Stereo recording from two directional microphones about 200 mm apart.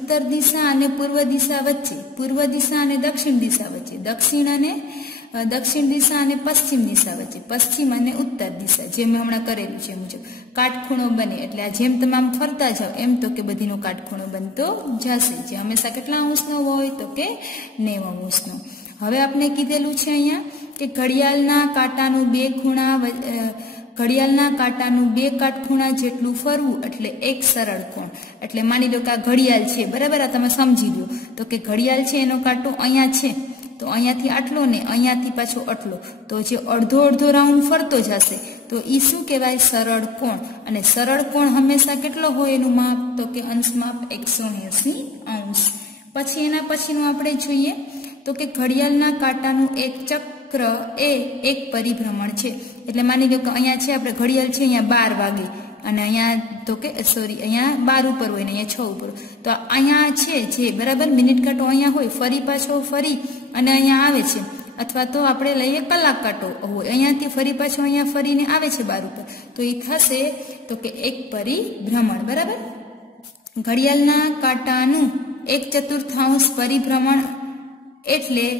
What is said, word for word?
ઉત્તર દિશા અને પૂર્વ દિશા વચ્ચે, પૂર્વ દિશા અને દક્ષિણ દિશા વચ્ચે, દક્ષિણ અને દક્ષિણ દિશા અને પશ્ચિમ દિશા વચ્ચે, પશ્ચિમ અને ઉત્તર દિશા, જે મેં હમણાં કરેલું છે મુજબ કાટખૂણો બને. એટલે આ જેમ તમે આમ ફરતા જાઓ એમ તો કે બધીનો કાટખૂણો બનતો જશે, જે હંમેશા કેટલા અંશનો હોય તો કે નેવું અંશનો. હવે આપણે કીધેલું છે અહીંયા કે ઘડિયાળના કાંટાનું બે ખૂણા ઘડિયાળના કાંટાનું બે કાટખૂણા જેટલું ફરવું એટલે એક સરળ કોણ. એટલે માની લો કે આ ઘડિયાળ છે, બરાબર, આ તમે સમજી લો તો કે ઘડિયાળ છે એનો કાંટો અહીંયા છે, તો અહીંયાથી આટલો ને અહીંયાથી પાછો આટલો, તો જે અડધો અડધો રાઉન્ડ ફરતો જશે તો એ શું કહેવાય? સરળ કોણ. અને સરળ કોણ હંમેશા કેટલો હોય એનું માપ? તો કે અંશ માપ એકસો એંસી અંશ. પછી એના પછીનું આપણે જોઈએ તો કે ઘડિયાળના કાંટાનું એક ચક્ર એ એક પરિભ્રમણ છે. એટલે માની લો કે અહીંયા છે આપણે ઘડિયાળ છે અહીંયા બાર વાગે અને અહીંયા તો કે સોરી અહીંયા બાર ઉપર હોય ને અહીંયા છ ઉપર, તો અહીંયા છે જે બરાબર મિનિટ કાંટો અહીંયા હોય, ફરી પાછો ફરી અને અહીંયા આવે છે, અથવા તો આપણે લઈએ કલાક કાંટો હોય, અહીંયાથી ફરી પાછો અહીંયા ફરીને આવે છે બાર ઉપર, તો એ થશે તો કે એક પરિભ્રમણ. બરાબર, ઘડિયાળના કાંટાનું એક ચતુર્થાંશ પરિભ્રમણ એટલે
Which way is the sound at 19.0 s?
45° left (ahead or behind).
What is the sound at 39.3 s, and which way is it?
A woman's voice, 50° left (ahead or behind).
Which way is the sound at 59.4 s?
50° left (ahead or behind).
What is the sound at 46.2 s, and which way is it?
A woman's voice, 50° left (ahead or behind).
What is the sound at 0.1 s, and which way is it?
A woman's voice, 50° left (ahead or behind).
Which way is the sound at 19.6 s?
50° left (ahead or behind).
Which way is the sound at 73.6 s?
50° left (ahead or behind).